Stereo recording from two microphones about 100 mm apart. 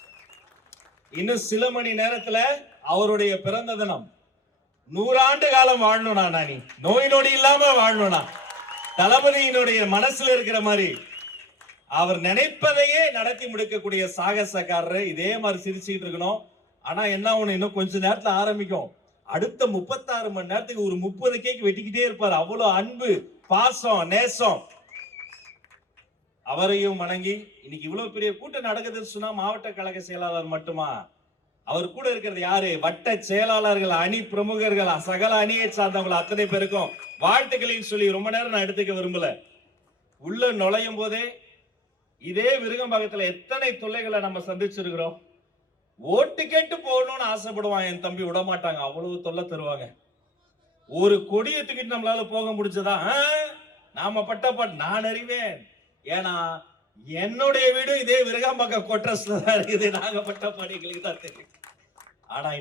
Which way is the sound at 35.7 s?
25° right (ahead or behind).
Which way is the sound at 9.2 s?
25° left (ahead or behind).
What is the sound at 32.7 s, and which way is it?
Speech, 30° right (ahead or behind).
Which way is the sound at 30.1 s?
25° right (ahead or behind).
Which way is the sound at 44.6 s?
15° right (ahead or behind).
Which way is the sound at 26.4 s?
25° right (ahead or behind).